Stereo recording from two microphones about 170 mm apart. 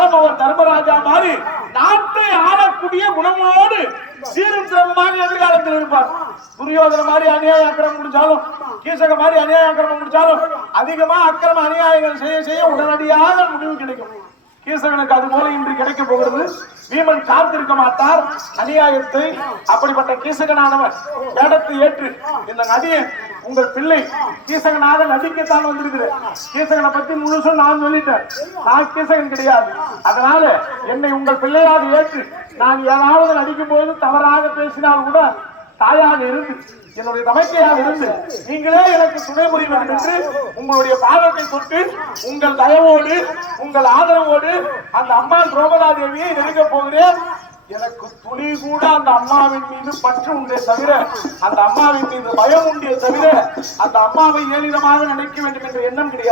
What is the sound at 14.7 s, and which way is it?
A man's voice, 30° left (ahead or behind).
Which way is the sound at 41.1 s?
5° left (ahead or behind).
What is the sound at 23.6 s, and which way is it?
Speech, 25° left (ahead or behind).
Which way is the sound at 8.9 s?
25° left (ahead or behind).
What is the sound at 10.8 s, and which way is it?
A man's voice, 30° left (ahead or behind).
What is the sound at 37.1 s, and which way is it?
Speech, 30° left (ahead or behind).